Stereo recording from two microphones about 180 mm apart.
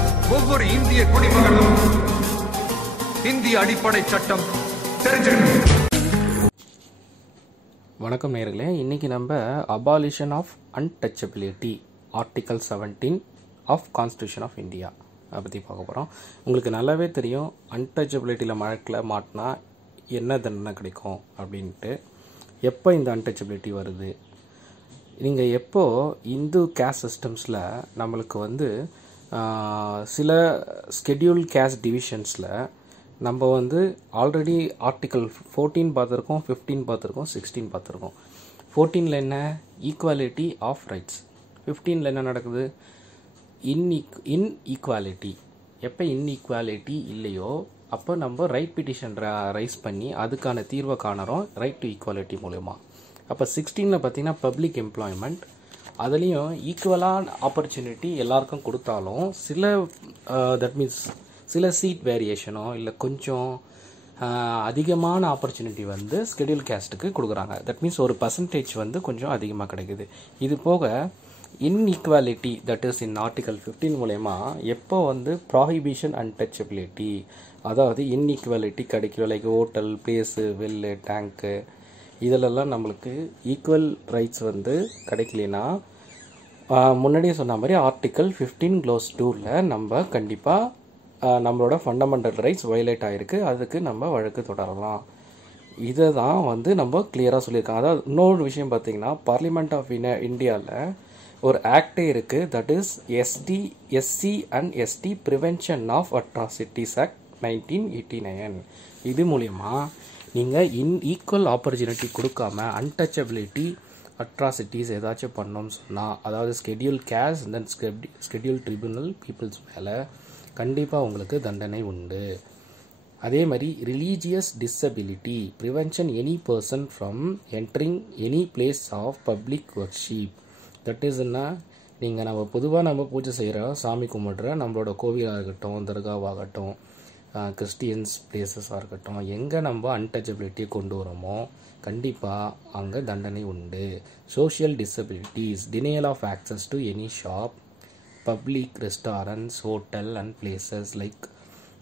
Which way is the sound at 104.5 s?
5° right (ahead or behind).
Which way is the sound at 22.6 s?
10° right (ahead or behind).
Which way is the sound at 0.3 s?
Centre (ahead or behind).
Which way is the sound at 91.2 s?
10° right (ahead or behind).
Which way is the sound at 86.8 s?
10° right (ahead or behind).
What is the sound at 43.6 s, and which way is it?
Speech, 5° right (ahead or behind).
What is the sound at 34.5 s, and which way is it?
Speech, 5° right (ahead or behind).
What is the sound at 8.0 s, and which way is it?
Speech, centre (ahead or behind).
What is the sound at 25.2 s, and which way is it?
Speech, 15° right (ahead or behind).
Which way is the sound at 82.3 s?
15° right (ahead or behind).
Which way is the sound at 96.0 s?
15° right (ahead or behind).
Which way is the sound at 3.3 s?
Centre (ahead or behind).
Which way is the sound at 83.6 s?
15° right (ahead or behind).